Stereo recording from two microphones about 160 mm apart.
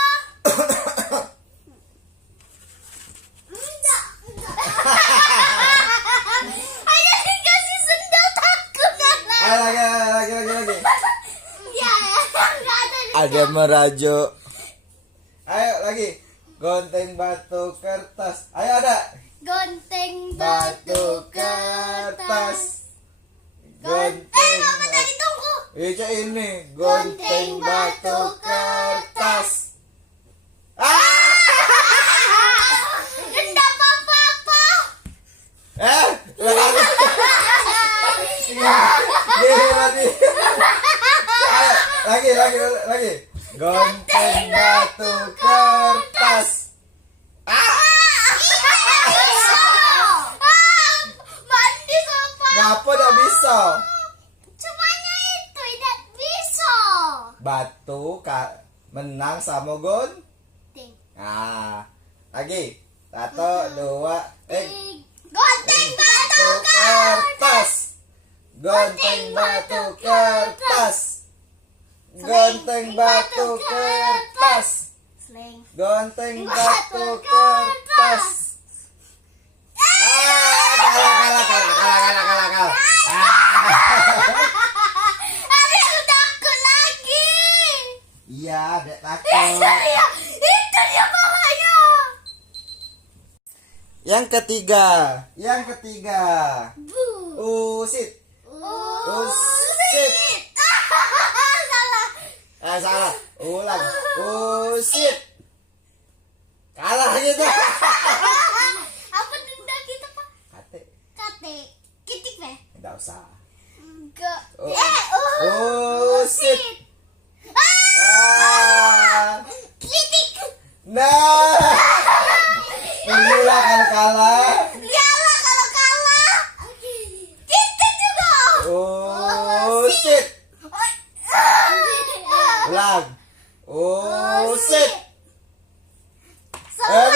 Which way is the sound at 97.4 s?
40° right (ahead or behind).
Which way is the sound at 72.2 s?
10° left (ahead or behind).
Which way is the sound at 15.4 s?
50° right (ahead or behind).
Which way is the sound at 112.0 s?
15° left (ahead or behind).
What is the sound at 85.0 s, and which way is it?
Child singing, 10° left (ahead or behind).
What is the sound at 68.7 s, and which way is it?
A child's voice, 15° right (ahead or behind).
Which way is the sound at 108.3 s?
15° left (ahead or behind).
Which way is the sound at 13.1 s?
40° right (ahead or behind).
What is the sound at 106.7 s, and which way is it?
A man's voice, 40° right (ahead or behind).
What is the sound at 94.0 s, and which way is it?
A man's voice, 35° right (ahead or behind).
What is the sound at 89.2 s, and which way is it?
A child's voice, 20° left (ahead or behind).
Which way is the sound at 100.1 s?
15° left (ahead or behind).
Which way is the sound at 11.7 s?
20° left (ahead or behind).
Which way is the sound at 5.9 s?
15° left (ahead or behind).